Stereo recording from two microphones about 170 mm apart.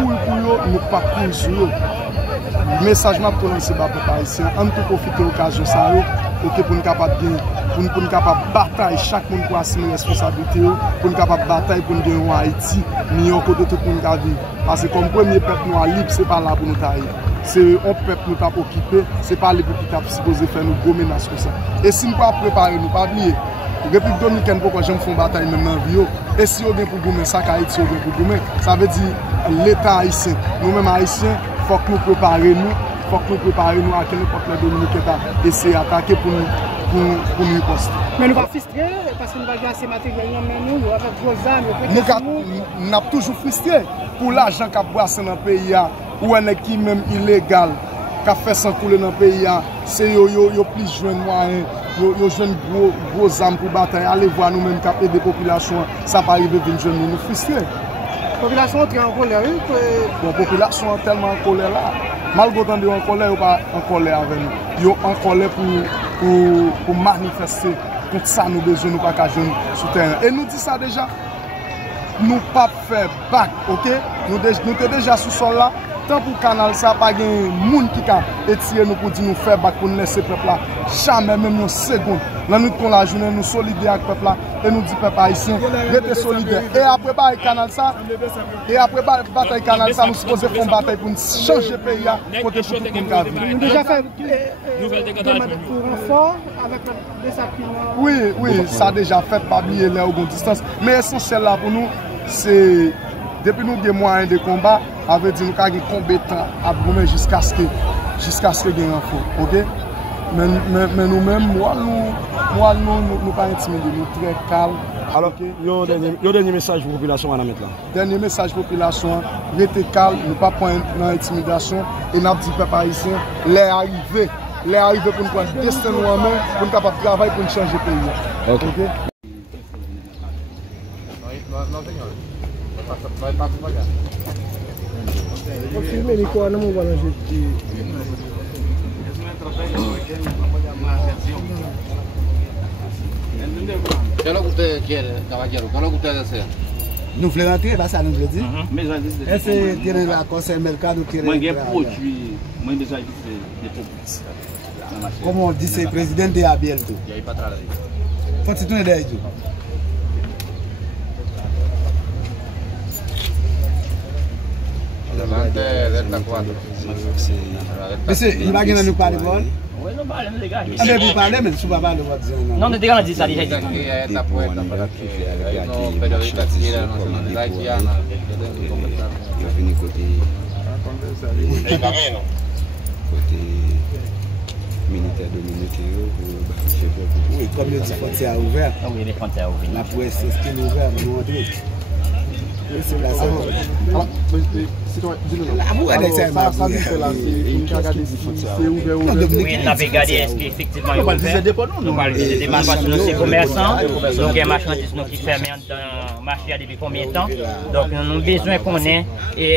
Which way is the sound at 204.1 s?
10° right (ahead or behind).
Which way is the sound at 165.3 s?
30° right (ahead or behind).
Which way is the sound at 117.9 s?
25° right (ahead or behind).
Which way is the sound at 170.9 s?
70° right (ahead or behind).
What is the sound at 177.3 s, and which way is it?
A man's voice, 30° right (ahead or behind).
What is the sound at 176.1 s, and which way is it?
Speech, 40° right (ahead or behind).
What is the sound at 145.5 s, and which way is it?
Speech, 25° right (ahead or behind).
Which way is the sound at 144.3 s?
25° right (ahead or behind).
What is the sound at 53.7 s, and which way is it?
Speech, 15° right (ahead or behind).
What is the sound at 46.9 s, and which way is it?
Speech, 15° right (ahead or behind).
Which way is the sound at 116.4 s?
55° right (ahead or behind).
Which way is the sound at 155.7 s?
70° right (ahead or behind).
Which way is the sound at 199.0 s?
60° right (ahead or behind).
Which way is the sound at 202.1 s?
45° right (ahead or behind).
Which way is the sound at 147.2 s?
70° right (ahead or behind).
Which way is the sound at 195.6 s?
65° right (ahead or behind).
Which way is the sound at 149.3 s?
65° right (ahead or behind).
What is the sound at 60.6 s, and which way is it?
Speech, 10° right (ahead or behind).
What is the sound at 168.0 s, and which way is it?
Speech, 70° right (ahead or behind).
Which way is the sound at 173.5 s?
25° right (ahead or behind).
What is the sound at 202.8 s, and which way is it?
Speech, centre (ahead or behind).